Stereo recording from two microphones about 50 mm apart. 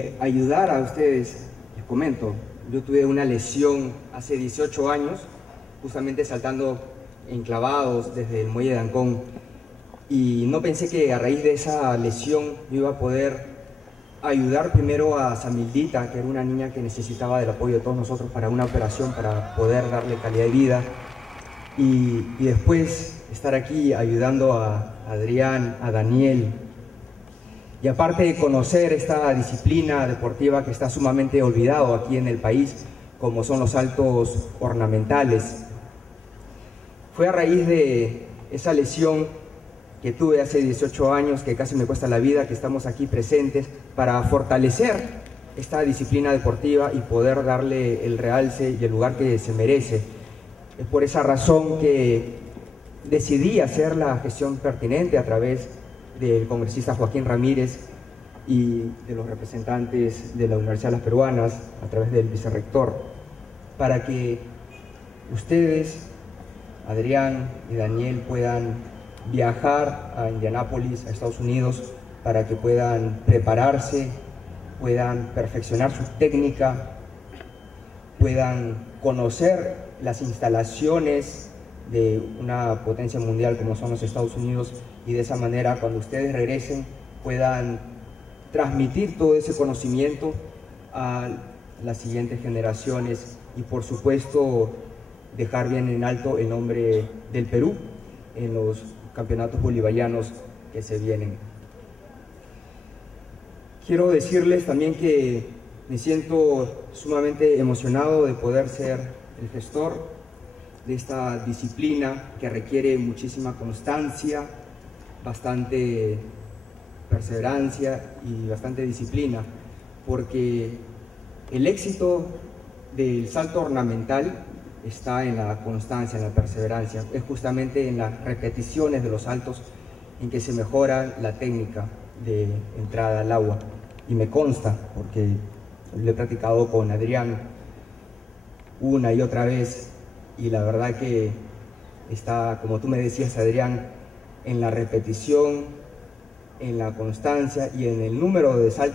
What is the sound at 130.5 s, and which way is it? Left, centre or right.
A man's voice, centre.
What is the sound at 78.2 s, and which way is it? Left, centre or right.
A man's voice, centre.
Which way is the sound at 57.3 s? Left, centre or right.
Centre.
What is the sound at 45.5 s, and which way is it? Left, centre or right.
A man's voice, centre.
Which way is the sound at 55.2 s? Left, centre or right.
Centre.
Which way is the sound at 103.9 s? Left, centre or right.
Centre.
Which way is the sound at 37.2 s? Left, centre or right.
Centre.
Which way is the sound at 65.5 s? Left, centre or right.
Centre.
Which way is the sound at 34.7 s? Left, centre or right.
Centre.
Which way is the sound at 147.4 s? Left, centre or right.
Left.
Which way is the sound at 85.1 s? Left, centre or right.
Centre.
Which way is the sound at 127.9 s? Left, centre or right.
Centre.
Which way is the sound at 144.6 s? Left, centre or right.
Centre.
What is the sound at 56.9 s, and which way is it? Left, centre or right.
Speech, centre.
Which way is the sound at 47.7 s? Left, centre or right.
Left.